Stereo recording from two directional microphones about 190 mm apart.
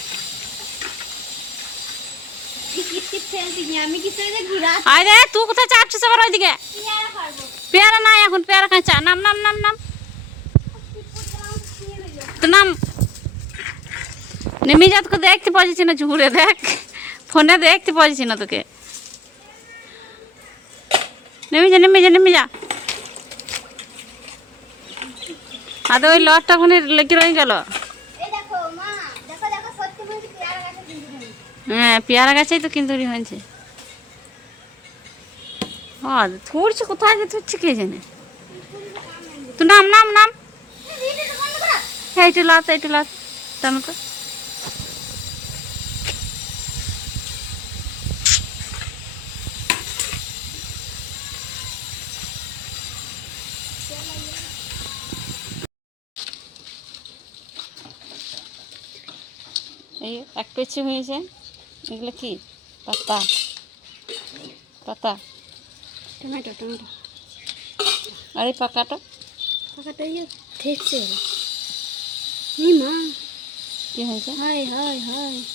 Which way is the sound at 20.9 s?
30° right (ahead or behind).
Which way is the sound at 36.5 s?
20° right (ahead or behind).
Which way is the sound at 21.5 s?
5° right (ahead or behind).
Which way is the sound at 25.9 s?
15° right (ahead or behind).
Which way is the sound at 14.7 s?
Centre (ahead or behind).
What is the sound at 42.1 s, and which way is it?
Speech, 10° right (ahead or behind).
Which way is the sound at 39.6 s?
10° right (ahead or behind).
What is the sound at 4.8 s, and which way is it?
Speech, 5° right (ahead or behind).